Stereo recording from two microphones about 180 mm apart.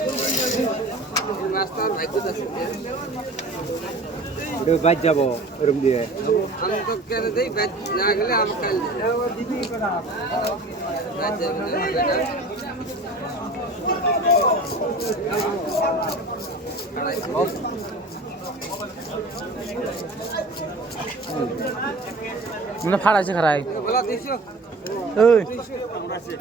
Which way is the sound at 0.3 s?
45° left (ahead or behind).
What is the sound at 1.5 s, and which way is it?
Speech, 55° left (ahead or behind).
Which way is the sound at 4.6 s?
35° left (ahead or behind).